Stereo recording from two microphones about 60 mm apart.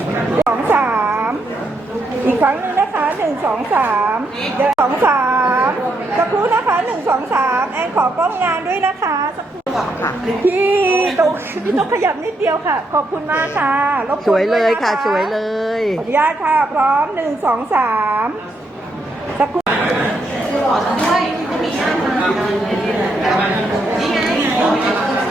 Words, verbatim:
สองสามอีกครั้งหนึ่งนะคะหนึ่งสองสามเดี๋ยวสองสามสักครู่นะคะหนึ่งสองสามแอนขอกล้องงานด้วยนะคะสักครู่ค่ะพี่ตุ๊กพี่ตุ๊กขยับนิดเดียวค่ะขอบคุณมากค่ะสวยเลยค่ะสวยเลยขออนุญาตค่ะพร้อมหนึ่งสองสามสักครู่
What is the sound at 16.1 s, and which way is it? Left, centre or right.
A woman's voice, right.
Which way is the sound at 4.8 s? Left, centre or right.
Right.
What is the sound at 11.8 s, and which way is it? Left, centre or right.
Speech, right.